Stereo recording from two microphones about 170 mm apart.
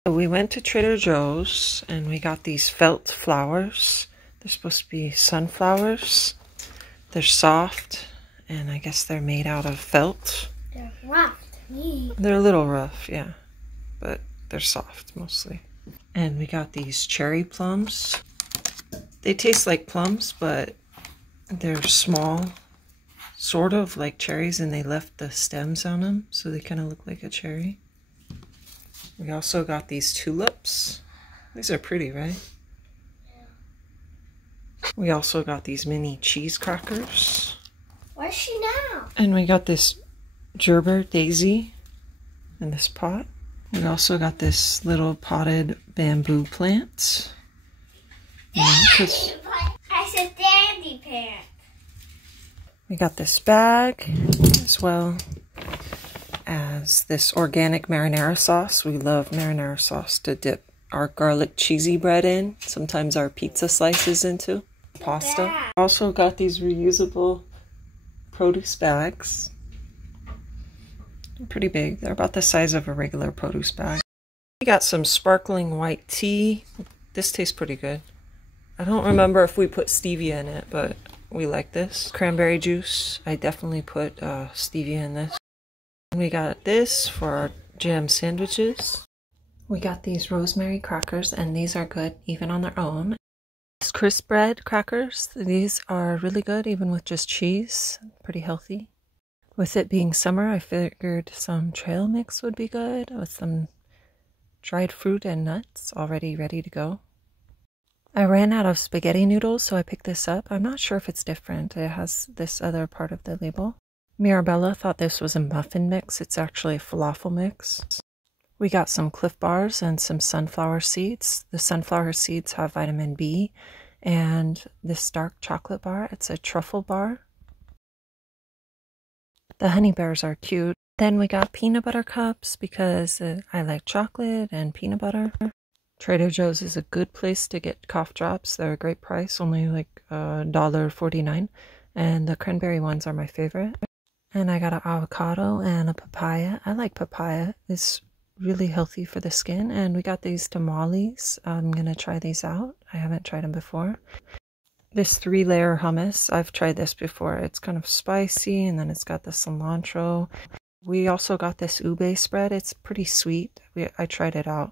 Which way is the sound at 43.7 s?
20° left (ahead or behind).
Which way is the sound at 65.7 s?
10° left (ahead or behind).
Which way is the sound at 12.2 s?
Centre (ahead or behind).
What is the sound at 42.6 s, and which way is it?
Speech, 10° left (ahead or behind).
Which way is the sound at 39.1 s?
30° left (ahead or behind).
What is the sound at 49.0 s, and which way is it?
Speech, centre (ahead or behind).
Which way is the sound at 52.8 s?
10° left (ahead or behind).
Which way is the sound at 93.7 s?
5° right (ahead or behind).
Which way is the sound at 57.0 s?
5° left (ahead or behind).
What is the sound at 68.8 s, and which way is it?
Speech, 20° left (ahead or behind).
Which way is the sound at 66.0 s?
35° left (ahead or behind).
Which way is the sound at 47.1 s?
20° left (ahead or behind).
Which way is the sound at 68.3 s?
40° left (ahead or behind).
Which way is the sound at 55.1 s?
Centre (ahead or behind).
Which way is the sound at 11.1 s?
50° left (ahead or behind).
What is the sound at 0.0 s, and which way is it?
Speech, 10° left (ahead or behind).